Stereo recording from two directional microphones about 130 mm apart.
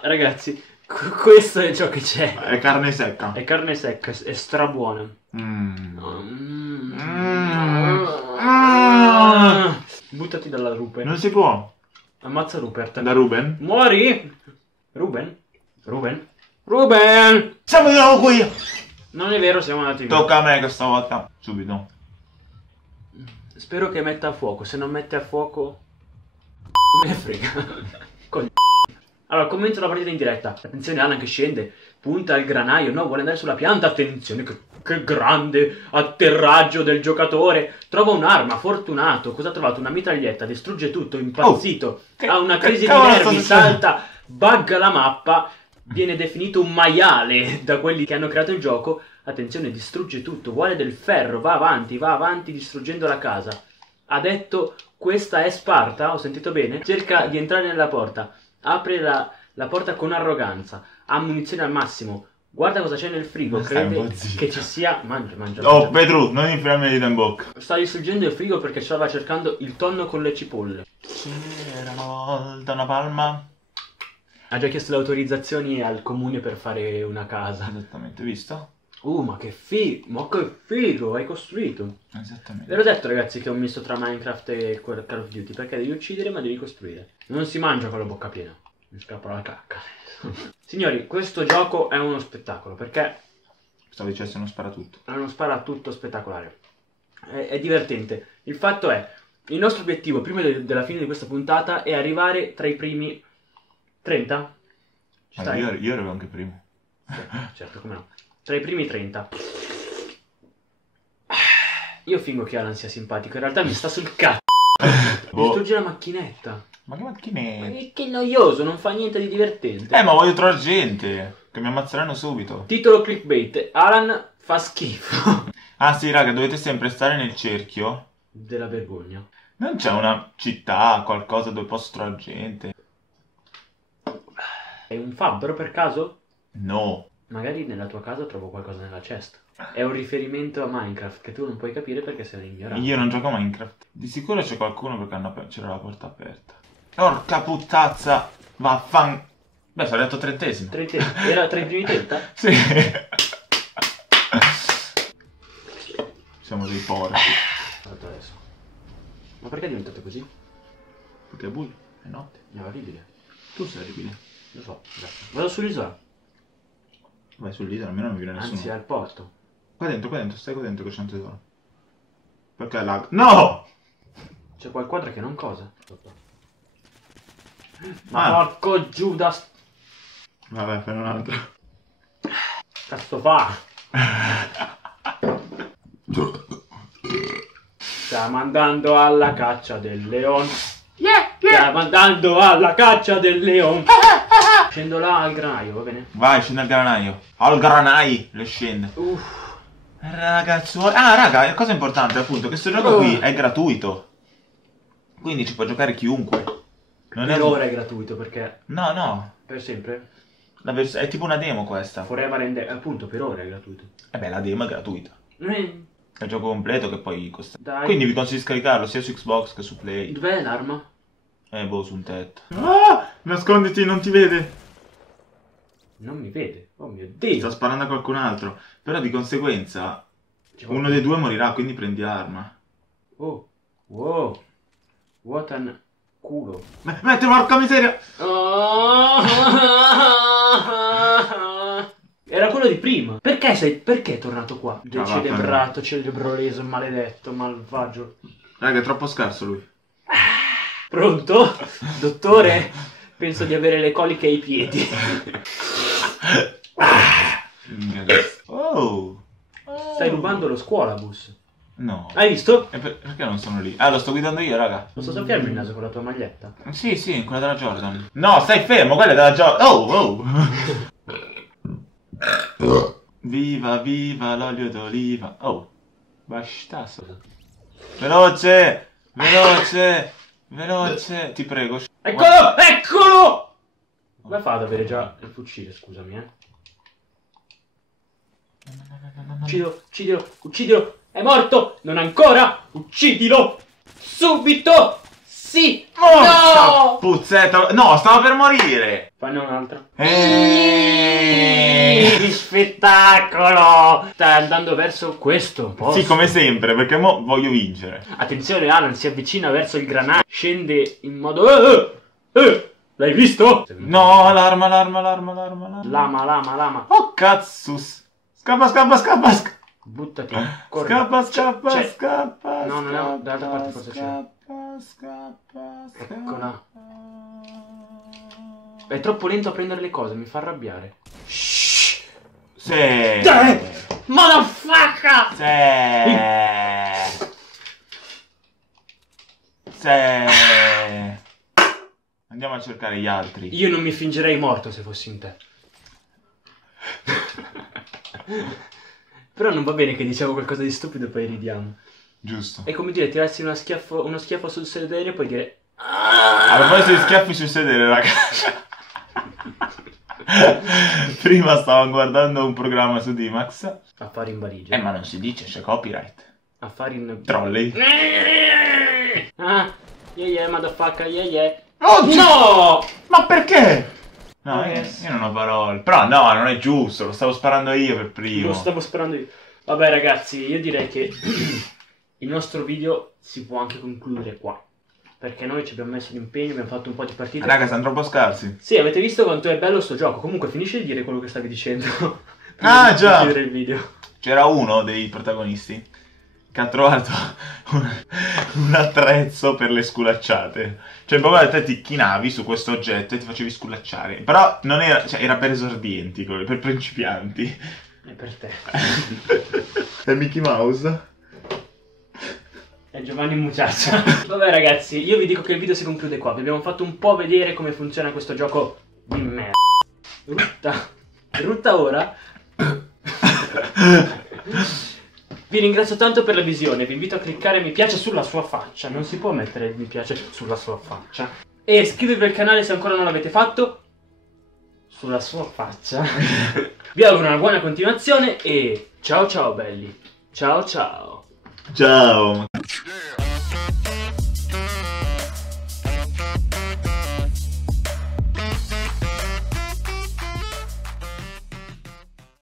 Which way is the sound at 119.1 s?
20° right (ahead or behind).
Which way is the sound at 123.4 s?
20° right (ahead or behind).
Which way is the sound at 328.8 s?
25° right (ahead or behind).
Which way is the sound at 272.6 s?
15° left (ahead or behind).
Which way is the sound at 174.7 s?
20° right (ahead or behind).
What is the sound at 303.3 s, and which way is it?
Speech, 25° right (ahead or behind).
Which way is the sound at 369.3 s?
30° right (ahead or behind).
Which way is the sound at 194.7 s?
20° right (ahead or behind).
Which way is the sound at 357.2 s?
10° left (ahead or behind).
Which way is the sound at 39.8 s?
20° right (ahead or behind).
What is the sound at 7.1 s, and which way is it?
Speech, 5° left (ahead or behind).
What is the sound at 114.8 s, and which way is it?
Beep, 15° left (ahead or behind).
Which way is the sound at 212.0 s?
5° right (ahead or behind).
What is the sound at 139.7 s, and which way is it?
Speech, 20° right (ahead or behind).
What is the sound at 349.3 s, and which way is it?
Speech, 20° right (ahead or behind).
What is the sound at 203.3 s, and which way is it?
A man's voice, 10° left (ahead or behind).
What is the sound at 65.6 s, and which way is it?
A man's voice, 20° left (ahead or behind).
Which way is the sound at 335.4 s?
10° left (ahead or behind).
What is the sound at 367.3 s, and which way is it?
Speech, 10° left (ahead or behind).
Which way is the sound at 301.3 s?
35° right (ahead or behind).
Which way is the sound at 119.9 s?
15° left (ahead or behind).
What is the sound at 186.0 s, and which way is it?
Burping, 15° left (ahead or behind).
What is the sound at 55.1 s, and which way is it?
Speech, 15° right (ahead or behind).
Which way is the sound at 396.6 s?
10° left (ahead or behind).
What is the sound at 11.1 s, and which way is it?
Speech, 15° left (ahead or behind).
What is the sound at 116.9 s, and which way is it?
A man's voice, 10° left (ahead or behind).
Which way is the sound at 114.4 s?
Centre (ahead or behind).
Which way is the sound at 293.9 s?
Centre (ahead or behind).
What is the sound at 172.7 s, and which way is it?
Speech, 5° left (ahead or behind).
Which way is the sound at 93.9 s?
10° left (ahead or behind).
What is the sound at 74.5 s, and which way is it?
Speech, 15° right (ahead or behind).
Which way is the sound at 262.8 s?
15° left (ahead or behind).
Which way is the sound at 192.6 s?
25° right (ahead or behind).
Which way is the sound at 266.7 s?
15° left (ahead or behind).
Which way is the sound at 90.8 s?
20° right (ahead or behind).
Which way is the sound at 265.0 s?
15° right (ahead or behind).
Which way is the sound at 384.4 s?
20° right (ahead or behind).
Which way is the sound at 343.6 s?
25° right (ahead or behind).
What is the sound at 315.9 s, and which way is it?
Speech, 25° right (ahead or behind).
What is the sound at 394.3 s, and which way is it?
Speech, 10° left (ahead or behind).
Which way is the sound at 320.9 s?
10° left (ahead or behind).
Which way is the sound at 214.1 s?
5° left (ahead or behind).